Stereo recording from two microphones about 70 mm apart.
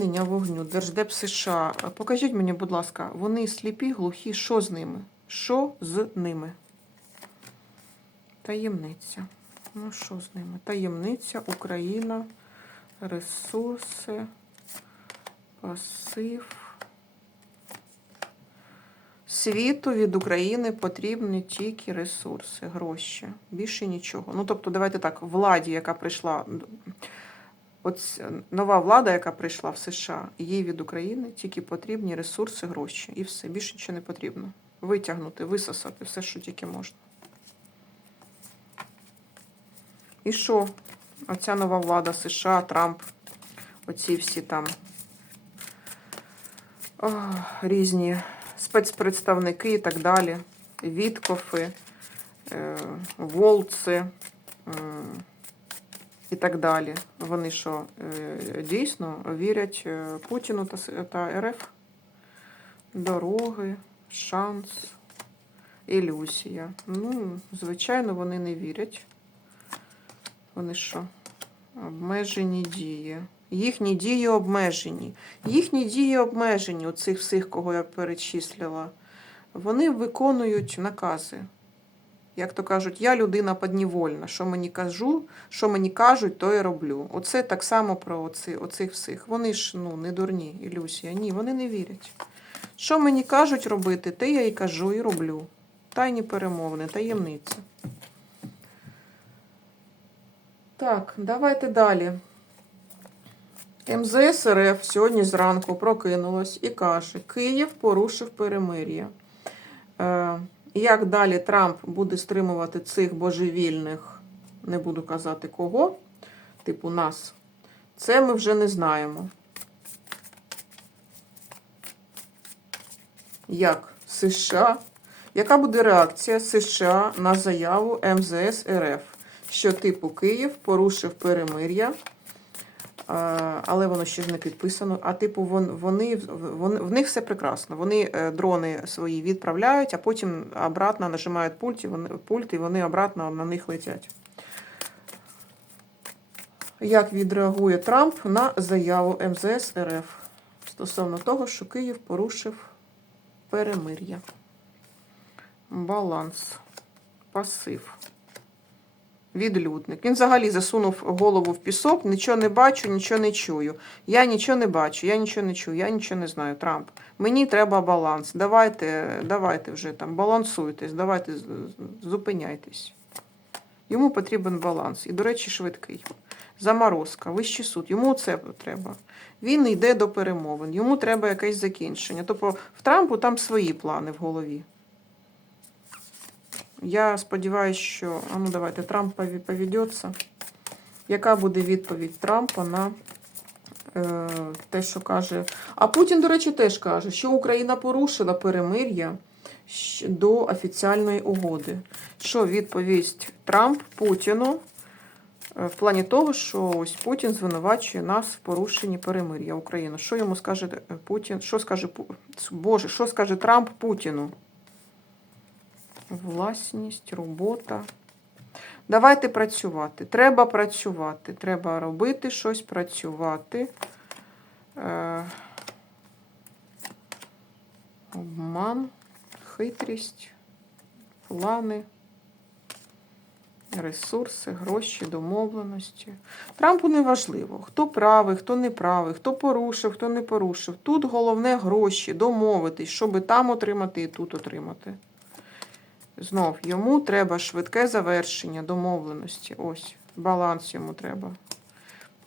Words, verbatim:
Вогню, Держдеп США. Покажіть мені, будь ласка, вони сліпі, глухі, що з ними? Що з ними? Таємниця. Ну, що з ними? Таємниця, Україна, ресурси, пасив. Світу від України потрібні тільки ресурси, гроші. Більше нічого. Ну, тобто, давайте так, владі, яка прийшла... От нова влада, яка прийшла в США, їй від України тільки потрібні ресурси, гроші. І все, більше нічого не потрібно. Витягнути, висосати, все, що тільки можна. І що? Оця нова влада США, Трамп, оці всі там о, різні спецпредставники і так далі. Віткофи, е, Волци, е, і так далі. Вони що, дійсно вірять Путіну та, та РФ? Дороги, шанс, ілюзія. Ну, звичайно, вони не вірять. Вони що? Обмежені дії. Їхні дії обмежені. Їхні дії обмежені, у цих всіх, кого я перечислила. Вони виконують накази. Як то кажуть, я людина підневольна. Що мені кажу, що мені кажуть, то і роблю. Оце так само про оці, оцих всіх. Вони ж, ну, не дурні, ілюзія. Ні, вони не вірять. Що мені кажуть робити, те я і кажу, і роблю. Тайні перемовини, таємниці. Так, давайте далі. ем зе ес ер еф сьогодні зранку прокинулась і каже, Київ порушив перемир'я. Е, Як далі Трамп буде стримувати цих божевільних, не буду казати кого, типу нас, це ми вже не знаємо. Як США? Яка буде реакція США на заяву ем зе ес ер еф, що типу Київ порушив перемир'я, але воно ще ж не підписано, а типу вони, вони, в них все прекрасно. Вони дрони свої відправляють, а потім обратно нажимають пульт, і вони, пульт, і вони обратно на них летять. Як відреагує Трамп на заяву ем зе ес ер еф стосовно того, що Київ порушив перемир'я? Баланс. Пасив. Відлюдник. Він взагалі засунув голову в пісок, нічого не бачу, нічого не чую. Я нічого не бачу, я нічого не чую, я нічого не знаю. Трамп. Мені треба баланс. Давайте, давайте вже там, балансуйтесь, давайте зупиняйтесь. Йому потрібен баланс. І, до речі, швидкий. Заморозка, вищий суд. Йому це треба. Він йде до перемовин. Йому треба якесь закінчення. Тобто в Трампу там свої плани в голові. Я сподіваюся, що... А ну давайте, Трамп поведеться. Яка буде відповідь Трампа на е, те, що каже... А Путін, до речі, теж каже, що Україна порушила перемир'я до офіційної угоди. Що відповість Трамп Путіну в плані того, що ось Путін звинувачує нас в порушенні перемир'я України. Що йому скаже Путін? Що скаже... Боже, що скаже Трамп Путіну? Власність, робота. Давайте працювати. Треба працювати. Треба робити щось, працювати. Е, обман, хитрість, плани, ресурси, гроші, домовленості. Трампу не важливо, хто правий, хто не правий, хто порушив, хто не порушив. Тут головне гроші, домовитись, щоб там отримати і тут отримати. Знов, йому треба швидке завершення домовленості. Ось, баланс йому треба.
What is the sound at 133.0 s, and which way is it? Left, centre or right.
Livestock, right.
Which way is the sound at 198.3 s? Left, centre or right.
Right.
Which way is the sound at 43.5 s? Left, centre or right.
Centre.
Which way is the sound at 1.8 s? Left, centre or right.
Centre.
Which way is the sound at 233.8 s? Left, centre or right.
Centre.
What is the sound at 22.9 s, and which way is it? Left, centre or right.
Speech, centre.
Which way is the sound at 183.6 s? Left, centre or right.
Centre.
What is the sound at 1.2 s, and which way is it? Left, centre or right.
Speech, centre.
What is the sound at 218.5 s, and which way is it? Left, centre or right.
Speech, centre.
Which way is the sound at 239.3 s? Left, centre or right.
Centre.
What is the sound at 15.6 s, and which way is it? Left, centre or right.
Speech, left.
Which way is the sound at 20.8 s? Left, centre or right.
Centre.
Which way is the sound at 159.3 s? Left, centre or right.
Centre.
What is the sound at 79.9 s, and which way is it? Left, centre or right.
Speech, centre.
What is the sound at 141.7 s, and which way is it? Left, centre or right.
Speech, centre.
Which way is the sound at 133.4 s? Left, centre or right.
Right.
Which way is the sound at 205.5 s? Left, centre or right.
Left.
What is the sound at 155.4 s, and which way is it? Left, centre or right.
Speech, centre.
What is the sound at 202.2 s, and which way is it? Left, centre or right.
Speech, centre.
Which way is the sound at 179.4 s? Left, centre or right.
Centre.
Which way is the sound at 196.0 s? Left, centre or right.
Right.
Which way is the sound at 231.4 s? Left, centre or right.
Centre.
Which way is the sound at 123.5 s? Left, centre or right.
Right.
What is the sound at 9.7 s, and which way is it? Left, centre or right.
Speech, left.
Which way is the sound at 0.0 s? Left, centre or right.
Right.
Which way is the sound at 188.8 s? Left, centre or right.
Right.